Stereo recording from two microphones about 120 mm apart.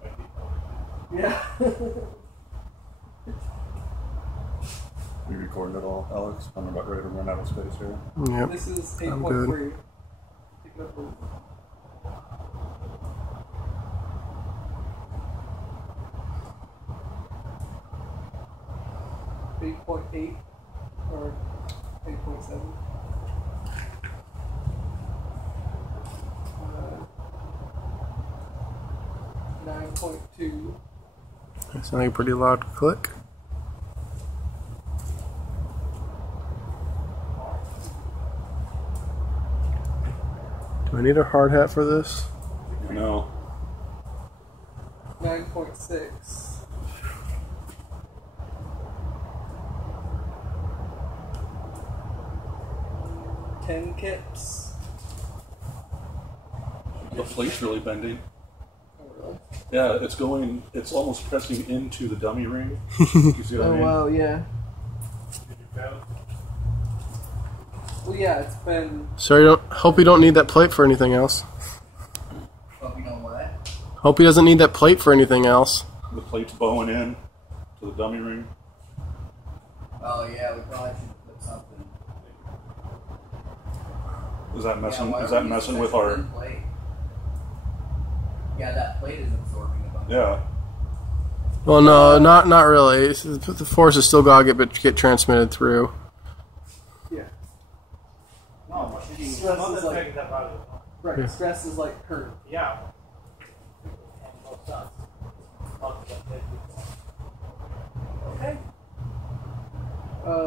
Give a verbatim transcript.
Yeah. You recording it all, Alex? I'm about ready to run out of space here. Yep. This is eight point three. eight point eight or eight point seven. Uh, nine point two. That's like a pretty loud click. Do I need a hard hat for this? No. nine point six. ten kips. The plate's really bending. Oh, really? Yeah, it's going, it's almost pressing into the dummy ring. You see what oh, I mean? Wow, yeah. Did you count? Well, yeah, it's been... So you don't, hope you don't need that plate for anything else. Hope you don't what? Hope he doesn't need that plate for anything else. The plate's bowing in to the dummy ring. Oh, yeah, we probably should put something. Is that messing? Yeah, is that messing with our? Plate? Yeah, that plate is absorbing a bunch. Yeah. Well, no, not not really. The force is still gotta get get transmitted through. Yeah. No, stress is like right. Yeah. Stress is like current. Yeah. Okay. Uh,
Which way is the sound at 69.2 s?
45° left (ahead or behind).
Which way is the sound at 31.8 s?
25° left (ahead or behind).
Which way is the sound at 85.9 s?
45° left (ahead or behind).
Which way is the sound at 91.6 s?
35° left (ahead or behind).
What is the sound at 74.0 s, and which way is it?
Speech, 40° left (ahead or behind).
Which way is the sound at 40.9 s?
30° left (ahead or behind).